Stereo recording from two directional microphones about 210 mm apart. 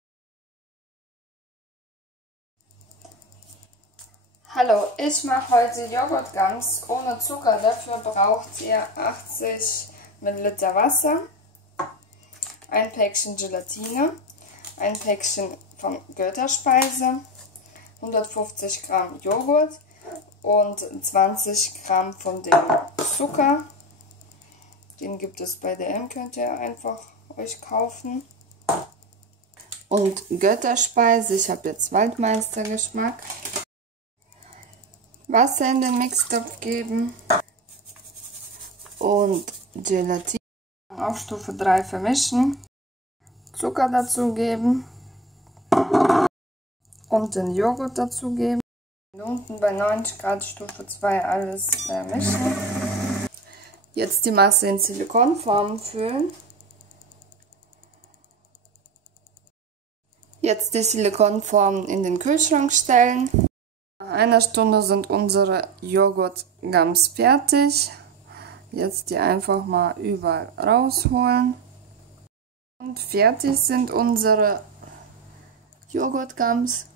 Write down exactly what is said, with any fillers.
Hallo, ich mache heute Joghurt ganz ohne Zucker. Dafür braucht ihr achtzig Milliliter Wasser, ein Päckchen Gelatine, ein Päckchen von Götterspeise, hundertfünfzig Gramm Joghurt und zwanzig Gramm von dem Zucker. Den gibt es bei D M, könnt ihr einfach euch kaufen. Und Götterspeise, ich habe jetzt Waldmeister-Geschmack. Wasser in den Mixtopf geben und Gelatine auf Stufe drei vermischen, Zucker dazugeben und den Joghurt dazugeben. Unten bei neunzig Grad Stufe zwei alles vermischen. Jetzt die Masse in Silikonformen füllen. Jetzt die Silikonformen in den Kühlschrank stellen. Nach einer Stunde sind unsere Joghurt-Gums fertig. Jetzt die einfach mal überall rausholen. Und fertig sind unsere Joghurt-Gums.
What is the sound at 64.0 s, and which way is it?
Speech, 50° right (ahead or behind).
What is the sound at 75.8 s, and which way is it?
A woman's voice, 40° right (ahead or behind).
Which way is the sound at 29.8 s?
35° right (ahead or behind).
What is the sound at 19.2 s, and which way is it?
Speech, 40° left (ahead or behind).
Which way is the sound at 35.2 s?
35° right (ahead or behind).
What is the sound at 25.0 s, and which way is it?
Speech, 40° left (ahead or behind).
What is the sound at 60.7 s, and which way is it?
A woman's voice, 30° right (ahead or behind).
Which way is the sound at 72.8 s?
50° right (ahead or behind).